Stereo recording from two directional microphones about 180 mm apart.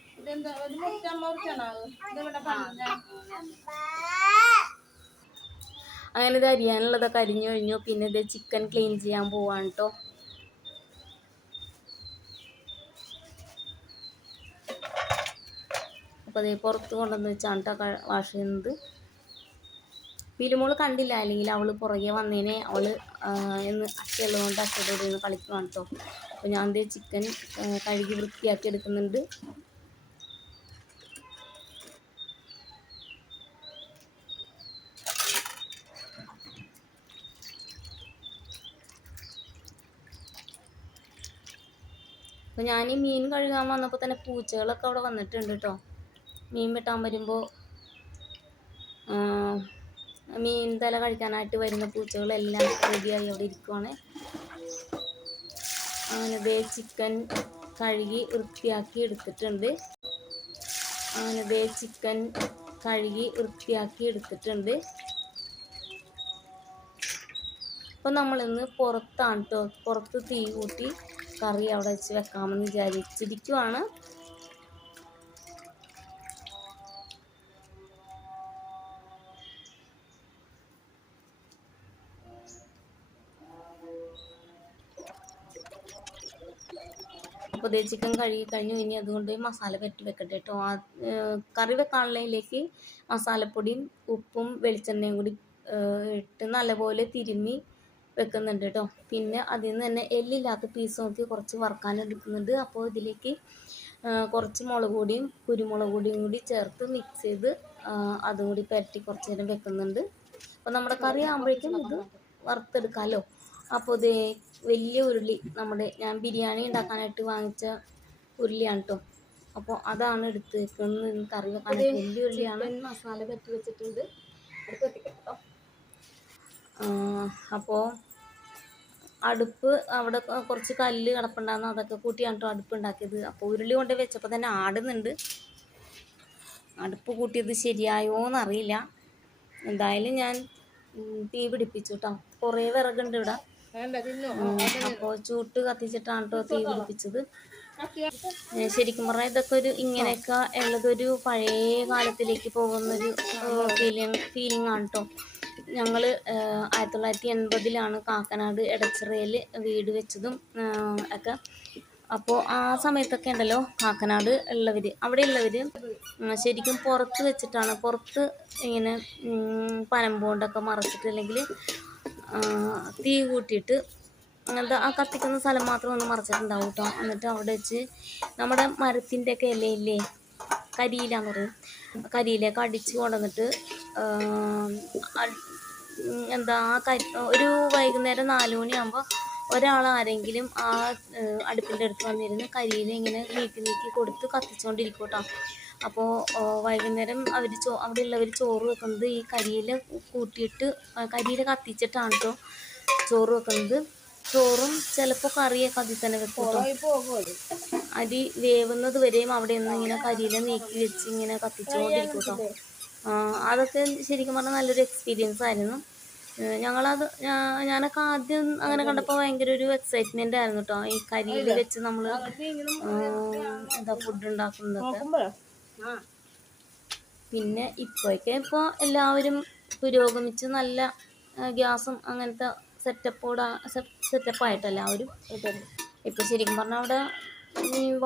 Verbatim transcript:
ഇതെന്താ ഒരു മുറ്റ മുറിച്ചാണോ ഇതിവിടെ പറഞ്ഞ. അങ്ങനെ ഇത് അരിയാനുള്ളതൊക്കെ അരിഞ്ഞു കഴിഞ്ഞു. പിന്നെ ഇത് ചിക്കൻ ക്ലീൻ ചെയ്യാൻ പോവാണ് കേട്ടോ. അപ്പോൾ അതേ പുറത്ത് കൊണ്ടുവന്ന് വെച്ചാണ് കേട്ടോ വാഷ് ചെയ്യുന്നത്. ഫിലിമോള് കണ്ടില്ല, അല്ലെങ്കിൽ അവൾ പുറകെ വന്നേനെ അവൾ എന്ന് അച്ഛയുള്ളതുകൊണ്ട് അച്ഛനോട് നിന്ന് കളിക്കുവാണ് കേട്ടോ. അപ്പോൾ ഞാൻ എന്തേ ചിക്കൻ കഴുകി വൃത്തിയാക്കി എടുക്കുന്നുണ്ട്. അപ്പോൾ ഞാൻ ഈ മീൻ കഴുകാൻ വന്നപ്പോൾ തന്നെ പൂച്ചകളൊക്കെ അവിടെ വന്നിട്ടുണ്ട് കേട്ടോ. മീൻ വെട്ടാൻ വരുമ്പോൾ മീൻ തല കഴിക്കാനായിട്ട് വരുന്ന പൂച്ചകളെല്ലാം റെഡിയായി അവിടെ ഇരിക്കുവാണ്. അങ്ങനെ ദേ ചിക്കൻ കഴുകി വൃത്തിയാക്കി എടുത്തിട്ടുണ്ട്. അങ്ങനെ ദേ ചിക്കൻ കഴുകി വൃത്തിയാക്കി എടുത്തിട്ടുണ്ട്. അപ്പോൾ നമ്മളിന്ന് പുറത്താണ് കേട്ടോ, പുറത്ത് തീ കൂട്ടി കറി അവിടെ വെച്ച് വെക്കാമെന്ന് വിചാരിച്ചിരിക്കുവാണ്. അപ്പോൾ ദേ ചിക്കൻ കഴുകി കഴിഞ്ഞു. ഇനി അതുകൊണ്ട് മസാല പെറ്റി വെക്കട്ടെ കേട്ടോ. ആ കറി വെക്കാനുള്ളതിലേക്ക് മസാലപ്പൊടിയും ഉപ്പും വെളിച്ചെണ്ണയും കൂടി ഇട്ട് നല്ലപോലെ തിരുമ്മി വെക്കുന്നുണ്ട് കേട്ടോ. പിന്നെ അതിൽ നിന്ന് തന്നെ എല്ലില്ലാത്ത പീസ് നോക്കി കുറച്ച് വറുക്കാൻ എടുക്കുന്നുണ്ട്. അപ്പോൾ ഇതിലേക്ക് കുറച്ച് മുളക് പൊടിയും കുരുമുളക് പൊടിയും കൂടി ചേർത്ത് മിക്സ് ചെയ്ത് അതും കൂടി പുരട്ടി കുറച്ച് നേരം വെക്കുന്നുണ്ട്. അപ്പോൾ നമ്മുടെ കറി ആകുമ്പോഴേക്കും ഇത് വറുത്തെടുക്കാമല്ലോ. അപ്പോൾ ഇത് വലിയ ഉരുളി, നമ്മുടെ ഞാൻ ബിരിയാണി ഉണ്ടാക്കാനായിട്ട് വാങ്ങിച്ച ഉരുളിയാണ് കേട്ടോ. അപ്പോൾ അതാണ് എടുത്ത് വെക്കുന്നത് കറി വെക്കാനായിട്ട്. വലിയ ഉരുളിയാണ്. മസാല പറ്റി വെച്ചിട്ടുണ്ട്. അടുപ്പ് എത്തിക്കട്ടോ. അപ്പോൾ അടുപ്പ് അവിടെ കുറച്ച് കല്ല് കിടപ്പുണ്ടാകുന്ന അതൊക്കെ കൂട്ടിയാണ് കേട്ടോ അടുപ്പ് ഉണ്ടാക്കിയത്. അപ്പോൾ ഉരുളി കൊണ്ട് വെച്ചപ്പോൾ തന്നെ ആടുന്നുണ്ട്. അടുപ്പ് കൂട്ടിയത് ശരിയായോ എന്നറിയില്ല. എന്തായാലും ഞാൻ തീ പിടിപ്പിച്ചു കേട്ടോ. കുറേ വിറകുണ്ട് ഇവിടെ. അപ്പോൾ ചൂട്ട് കത്തിച്ചിട്ടാണ് കേട്ടോ തീ പിടിപ്പിച്ചത്. ശരിക്കും പറഞ്ഞാൽ ഇതൊക്കെ ഒരു ഇങ്ങനെയൊക്കെ ഉള്ളതൊരു പഴയ കാലത്തിലേക്ക് പോകുന്നൊരു ഫീലിംഗ് ഫീലിംഗ് ആണ് കേട്ടോ. ഞങ്ങൾ ആയിരത്തി തൊള്ളായിരത്തി എൺപതിലാണ് കാക്കനാട് എടച്ചിറയിൽ വീട് വെച്ചതും ഒക്കെ. അപ്പോൾ ആ സമയത്തൊക്കെ ഉണ്ടല്ലോ കാക്കനാട് ഉള്ളവർ അവിടെ ഉള്ളവർ ശരിക്കും പുറത്ത് വെച്ചിട്ടാണ്, പുറത്ത് ഇങ്ങനെ പനമ്പുകൊണ്ടൊക്കെ മറച്ചിട്ട് അല്ലെങ്കിൽ തീ കൂട്ടിയിട്ട് അങ്ങനത്തെ ആ കത്തിക്കുന്ന സ്ഥലം മാത്രം ഒന്ന് മറച്ചിട്ടുണ്ടാവും കേട്ടോ. എന്നിട്ട് അവിടെ വെച്ച് നമ്മുടെ മരത്തിൻ്റെ ഒക്കെ ഇലയില്ലേ, കരിയിലാന്ന് പറയും, കരിയിലേക്ക് അടിച്ച് കൊണ്ടുവന്നിട്ട് എന്താ ആ കരി ഒരു വൈകുന്നേരം നാല് മണിയാകുമ്പോൾ ഒരാൾ ആരെങ്കിലും ആ അടുപ്പിൻ്റെ അടുത്ത് വന്നിരുന്ന് കരിയിൽ ഇങ്ങനെ നീക്കി നീക്കി കൊടുത്ത് കത്തിച്ചുകൊണ്ടിരിക്കും കേട്ടോ. അപ്പോൾ വൈകുന്നേരം അവർ ചോ അവിടെ ഉള്ളവർ ചോറ് വെക്കുന്നത് ഈ കരിയിൽ കൂട്ടിയിട്ട് കരിയിൽ കത്തിച്ചിട്ടാണ് കേട്ടോ ചോറ് വെക്കുന്നത്. ചോറും ചിലപ്പോൾ കറിയൊക്കെ അതിൽ തന്നെ വെക്കും. അരി വേവുന്നത് വരെയും അവിടെ നിന്ന് ഇങ്ങനെ കരിയിൽ നീക്കി വെച്ച് ഇങ്ങനെ കത്തിച്ചുകൊണ്ടിരിക്കും കേട്ടോ. അതൊക്കെ ശരിക്കും പറഞ്ഞാൽ നല്ലൊരു എക്സ്പീരിയൻസ് ആയിരുന്നു. ഞങ്ങളത് ഞാനൊക്കെ ആദ്യം അങ്ങനെ കണ്ടപ്പോൾ ഭയങ്കര ഒരു എക്സൈറ്റ്മെൻ്റ് ആയിരുന്നു കേട്ടോ. ഈ കരിയിൽ വെച്ച് നമ്മൾ എന്താ ഫുഡ് ഉണ്ടാക്കുന്നതൊക്കെ. പിന്നെ ഇപ്പോഴൊക്കെ ഇപ്പോൾ എല്ലാവരും പുരോഗമിച്ച് നല്ല ഗ്യാസും അങ്ങനത്തെ സെറ്റപ്പോടെ സെറ്റപ്പായിട്ട് എല്ലാവരും ഇപ്പോൾ ശരിക്കും പറഞ്ഞാൽ അവിടെ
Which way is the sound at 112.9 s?
15° left (ahead or behind).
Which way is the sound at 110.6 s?
20° left (ahead or behind).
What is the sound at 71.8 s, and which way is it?
Speech, centre (ahead or behind).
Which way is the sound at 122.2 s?
15° left (ahead or behind).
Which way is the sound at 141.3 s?
10° left (ahead or behind).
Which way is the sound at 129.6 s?
10° left (ahead or behind).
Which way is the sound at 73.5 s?
15° left (ahead or behind).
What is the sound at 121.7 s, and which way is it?
A woman's voice, centre (ahead or behind).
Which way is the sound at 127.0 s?
15° left (ahead or behind).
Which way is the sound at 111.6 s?
Centre (ahead or behind).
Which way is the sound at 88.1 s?
20° left (ahead or behind).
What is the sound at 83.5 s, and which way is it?
Music, centre (ahead or behind).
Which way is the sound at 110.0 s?
Centre (ahead or behind).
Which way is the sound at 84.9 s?
Centre (ahead or behind).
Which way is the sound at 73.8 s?
Centre (ahead or behind).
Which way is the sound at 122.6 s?
Centre (ahead or behind).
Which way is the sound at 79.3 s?
Centre (ahead or behind).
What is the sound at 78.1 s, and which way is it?
Music, centre (ahead or behind).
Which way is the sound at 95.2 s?
15° left (ahead or behind).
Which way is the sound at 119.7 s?
15° left (ahead or behind).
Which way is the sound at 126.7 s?
Centre (ahead or behind).